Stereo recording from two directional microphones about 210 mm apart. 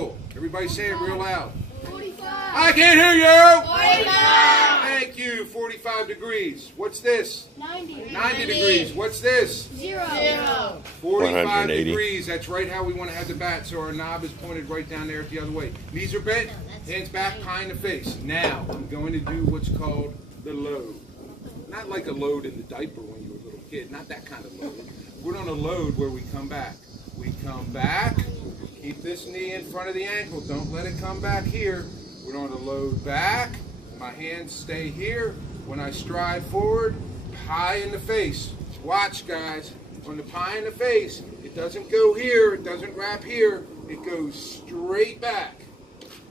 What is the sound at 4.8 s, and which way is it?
A man's voice, 5° left (ahead or behind).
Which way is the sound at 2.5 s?
5° left (ahead or behind).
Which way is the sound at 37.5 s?
5° left (ahead or behind).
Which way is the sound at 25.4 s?
5° left (ahead or behind).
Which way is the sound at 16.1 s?
5° left (ahead or behind).